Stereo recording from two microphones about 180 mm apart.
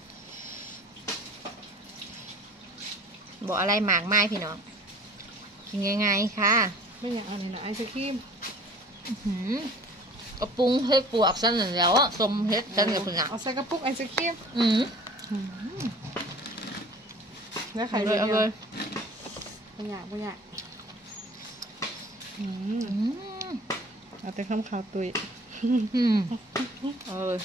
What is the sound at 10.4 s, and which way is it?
Speech, 25° right (ahead or behind).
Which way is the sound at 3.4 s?
35° right (ahead or behind).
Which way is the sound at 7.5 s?
35° right (ahead or behind).